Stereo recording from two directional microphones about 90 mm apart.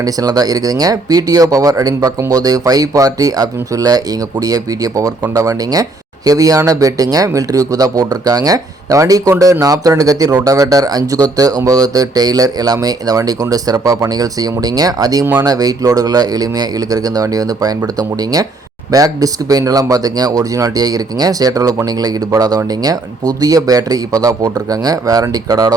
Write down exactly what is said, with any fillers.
கண்டிஷனில் தான் இருக்குதுங்க. பிடிஓ பவர் அப்படின்னு பார்க்கும்போது ஃபைவ் பார்ட்டி அப்படின்னு சொல்ல இயங்கக்கூடிய பிடிஓ பவர் கொண்ட வண்டிங்க. ஹெவியான பெட்டுங்க, மிலிட்ரிக்கு தான் போட்டிருக்காங்க. இந்த வண்டி கொண்டு நாற்பத்தி ரெண்டு கத்தி ரொட்டாவேட்டர், அஞ்சு கொத்து, ஒம்பது கொத்து டெய்லர் எல்லாமே இந்த வண்டி கொண்டு சிறப்பாக பணிகள் செய்ய முடியுங்க. அதிகமான வெயிட் லோடுகளை எளிமையாக இழுக்கிறதுக்கு இந்த வண்டியை வந்து பயன்படுத்த முடியுங்க. பேக் டிஸ்க் பெயிண்ட் எல்லாம் பார்த்துங்க ஒரிஜினாலிட்டியாக இருக்குங்க. சேற்றளவு பணிகளை ஈடுபடாத வண்டிங்க. புதிய பேட்டரி இப்போ தான் போட்டிருக்காங்க. வாரண்டி கார்டோட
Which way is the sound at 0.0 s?
45° right (ahead or behind).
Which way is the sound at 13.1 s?
45° right (ahead or behind).